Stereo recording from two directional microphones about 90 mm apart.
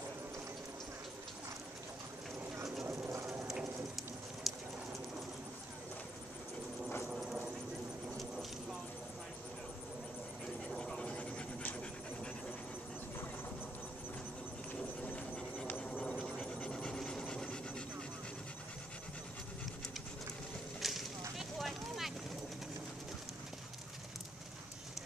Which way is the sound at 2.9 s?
30° right (ahead or behind).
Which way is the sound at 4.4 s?
Centre (ahead or behind).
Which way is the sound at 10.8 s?
10° left (ahead or behind).